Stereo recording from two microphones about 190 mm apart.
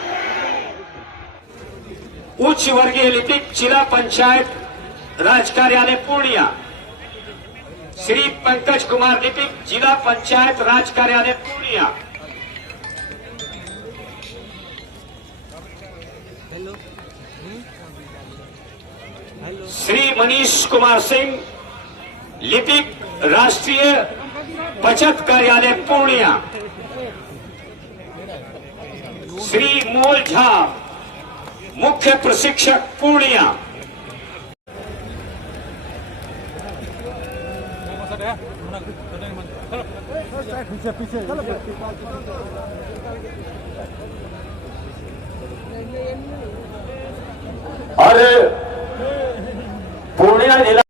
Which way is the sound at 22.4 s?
65° left (ahead or behind).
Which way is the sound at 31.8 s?
65° left (ahead or behind).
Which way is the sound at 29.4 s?
65° left (ahead or behind).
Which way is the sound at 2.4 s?
65° left (ahead or behind).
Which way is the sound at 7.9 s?
70° left (ahead or behind).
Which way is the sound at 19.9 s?
70° left (ahead or behind).